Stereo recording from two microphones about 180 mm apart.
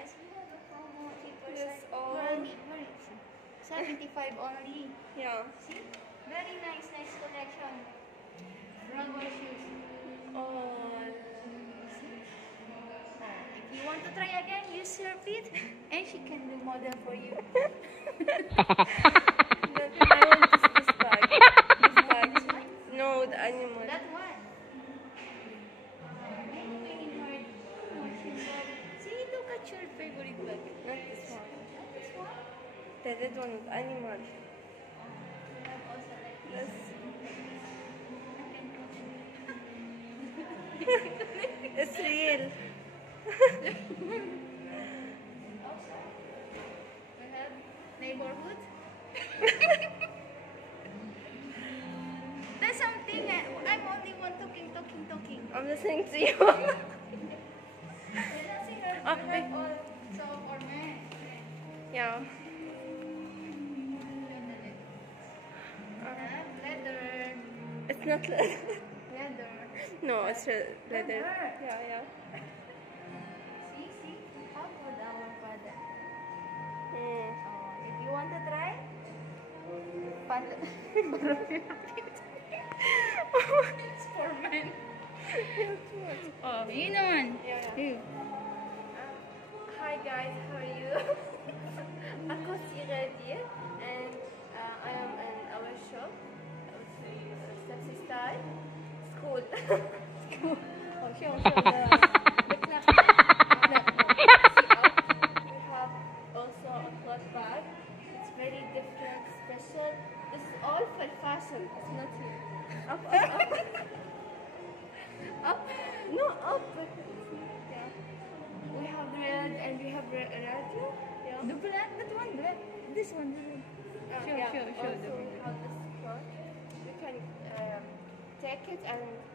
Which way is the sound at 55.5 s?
5° right (ahead or behind).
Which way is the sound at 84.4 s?
75° left (ahead or behind).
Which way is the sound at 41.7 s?
10° right (ahead or behind).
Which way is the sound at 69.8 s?
35° right (ahead or behind).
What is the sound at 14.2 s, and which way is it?
A woman's voice, 5° right (ahead or behind).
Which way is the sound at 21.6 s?
Centre (ahead or behind).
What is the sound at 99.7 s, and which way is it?
Speech, 10° left (ahead or behind).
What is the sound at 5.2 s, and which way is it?
Speech, 35° right (ahead or behind).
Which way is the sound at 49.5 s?
5° right (ahead or behind).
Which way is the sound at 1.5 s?
30° right (ahead or behind).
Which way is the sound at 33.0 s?
15° right (ahead or behind).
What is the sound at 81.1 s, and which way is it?
A woman's voice, 15° right (ahead or behind).